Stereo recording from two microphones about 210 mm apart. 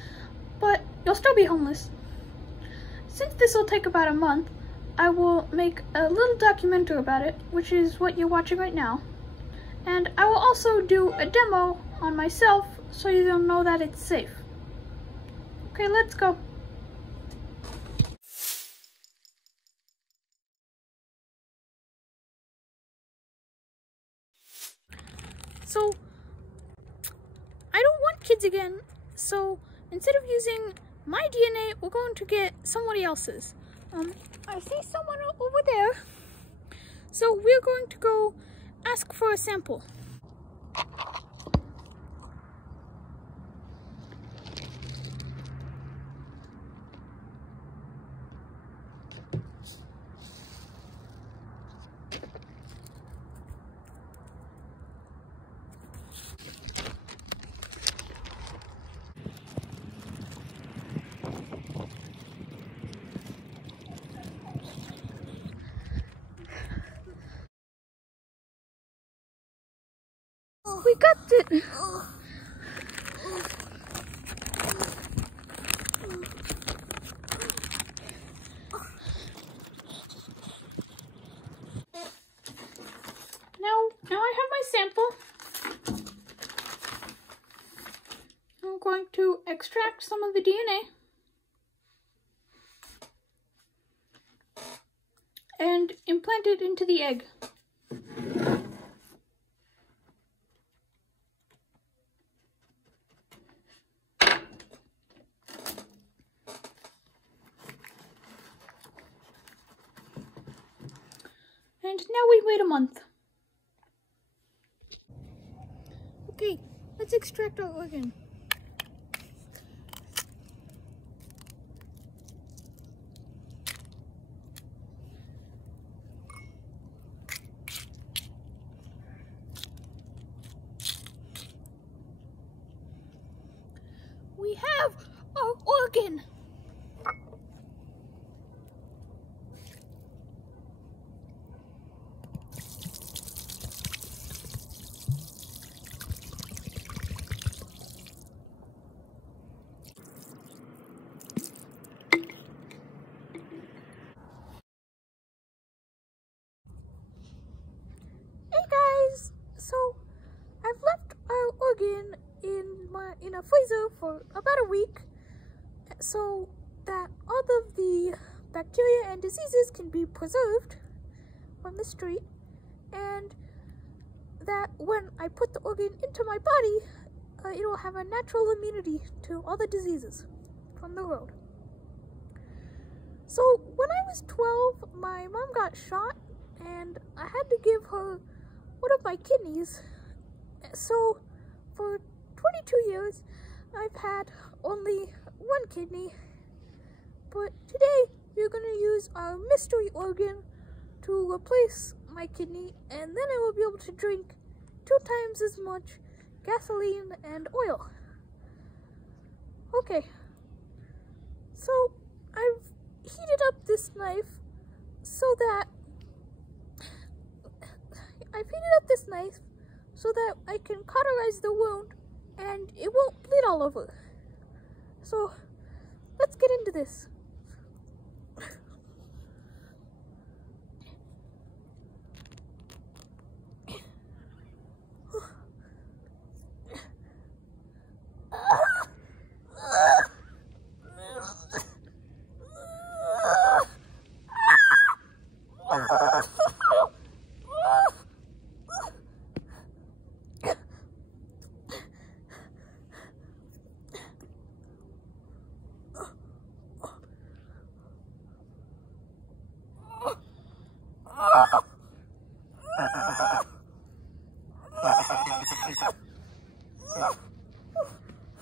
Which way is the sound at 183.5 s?
5° left (ahead or behind).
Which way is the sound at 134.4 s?
Centre (ahead or behind).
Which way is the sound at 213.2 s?
5° left (ahead or behind).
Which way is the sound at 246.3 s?
5° left (ahead or behind).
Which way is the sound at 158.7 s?
5° left (ahead or behind).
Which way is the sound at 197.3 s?
5° left (ahead or behind).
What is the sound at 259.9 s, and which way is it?
Whimper, 5° left (ahead or behind).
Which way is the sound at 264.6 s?
5° left (ahead or behind).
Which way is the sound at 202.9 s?
Centre (ahead or behind).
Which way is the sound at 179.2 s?
5° left (ahead or behind).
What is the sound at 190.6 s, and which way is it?
Speech, 5° left (ahead or behind).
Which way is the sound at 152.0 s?
5° left (ahead or behind).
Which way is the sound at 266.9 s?
5° left (ahead or behind).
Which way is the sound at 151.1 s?
Centre (ahead or behind).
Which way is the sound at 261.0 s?
5° left (ahead or behind).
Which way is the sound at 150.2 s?
5° right (ahead or behind).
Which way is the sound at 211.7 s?
5° left (ahead or behind).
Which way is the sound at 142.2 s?
Centre (ahead or behind).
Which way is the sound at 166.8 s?
5° left (ahead or behind).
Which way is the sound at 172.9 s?
Centre (ahead or behind).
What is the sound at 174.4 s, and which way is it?
A woman's voice, centre (ahead or behind).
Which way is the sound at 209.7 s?
Centre (ahead or behind).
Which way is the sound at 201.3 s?
Centre (ahead or behind).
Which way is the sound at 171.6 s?
5° left (ahead or behind).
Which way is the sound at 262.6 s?
5° left (ahead or behind).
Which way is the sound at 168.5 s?
5° left (ahead or behind).